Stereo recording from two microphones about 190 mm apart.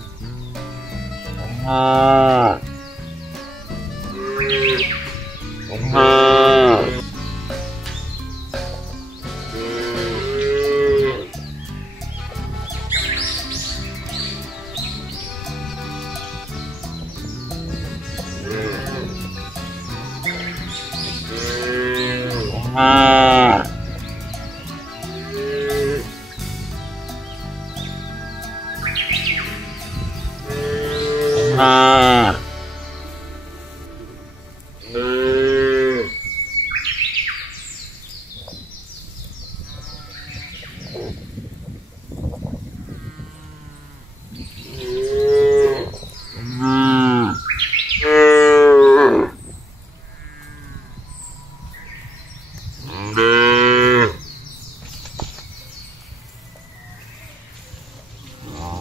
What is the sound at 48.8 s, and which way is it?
Cattle, 5° left (ahead or behind).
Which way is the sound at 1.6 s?
5° right (ahead or behind).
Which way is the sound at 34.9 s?
15° right (ahead or behind).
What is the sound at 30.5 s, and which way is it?
Music, centre (ahead or behind).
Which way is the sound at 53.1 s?
35° right (ahead or behind).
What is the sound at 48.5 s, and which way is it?
Moo, 15° left (ahead or behind).